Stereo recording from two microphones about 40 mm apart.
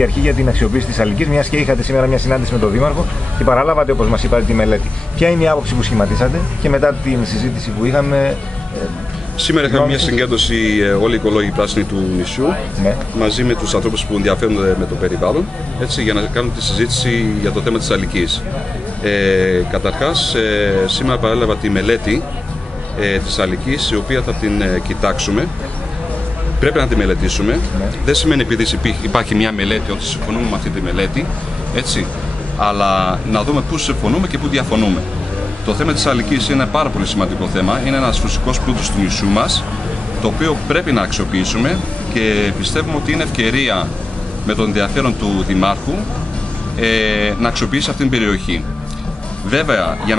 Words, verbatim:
Η αρχή για την αξιοποίηση της αλικής, μιας και είχατε σήμερα μια συνάντηση με τον Δήμαρχο και παραλάβατε, όπως μας είπατε, τη μελέτη. Ποια είναι η άποψη που σχηματίσατε και μετά την συζήτηση που είχαμε? Σήμερα είχαμε μια συγκέντρωση όλοι οι οικολόγοι πράσινοι του νησιού, ναι, μαζί με τους ανθρώπους που ενδιαφέρονται με το περιβάλλον, έτσι, για να κάνουμε τη συζήτηση για το θέμα της αλικής. Ε, καταρχάς, ε, σήμερα παρέλαβα τη μελέτη ε, της αλικής, η οποία θα την ε, κοιτάξουμε. Πρέπει να τη μελετήσουμε. Ναι. Δεν σημαίνει επειδή υπάρχει μια μελέτη ότι συμφωνούμε με αυτή τη μελέτη, έτσι, αλλά να δούμε πού συμφωνούμε και πού διαφωνούμε. Το θέμα της αλικής είναι ένα πάρα πολύ σημαντικό θέμα. Είναι ένας φυσικός πλούτος του νησιού μας, το οποίο πρέπει να αξιοποιήσουμε και πιστεύουμε ότι είναι ευκαιρία με τον ενδιαφέρον του Δημάρχου ε, να αξιοποιήσει αυτήν την περιοχή. Βέβαια, για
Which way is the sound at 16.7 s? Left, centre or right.
Centre.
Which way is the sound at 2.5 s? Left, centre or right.
Centre.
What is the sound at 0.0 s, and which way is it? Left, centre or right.
A man's voice, left.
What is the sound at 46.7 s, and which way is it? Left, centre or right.
Speech, centre.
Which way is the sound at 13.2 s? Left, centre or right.
Centre.